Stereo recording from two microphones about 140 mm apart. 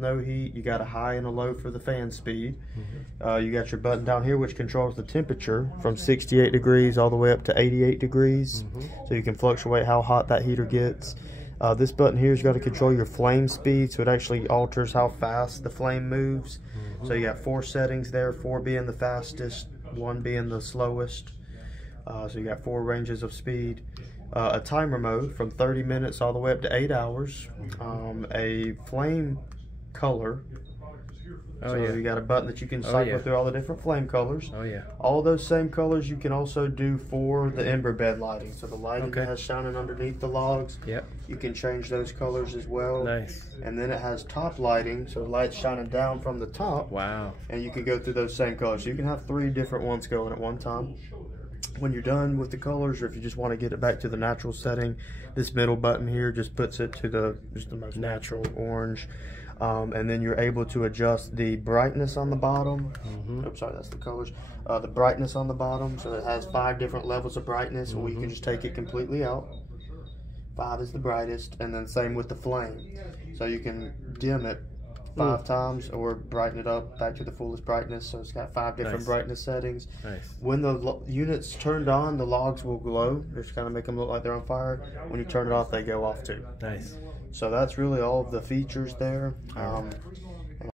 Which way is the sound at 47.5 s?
20° left (ahead or behind).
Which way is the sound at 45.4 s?
10° left (ahead or behind).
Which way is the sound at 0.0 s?
10° left (ahead or behind).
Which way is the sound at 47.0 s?
35° left (ahead or behind).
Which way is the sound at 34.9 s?
10° left (ahead or behind).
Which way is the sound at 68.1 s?
25° left (ahead or behind).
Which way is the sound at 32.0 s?
10° left (ahead or behind).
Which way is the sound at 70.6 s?
20° left (ahead or behind).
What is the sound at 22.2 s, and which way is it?
Speech, 5° left (ahead or behind).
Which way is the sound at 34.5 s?
25° left (ahead or behind).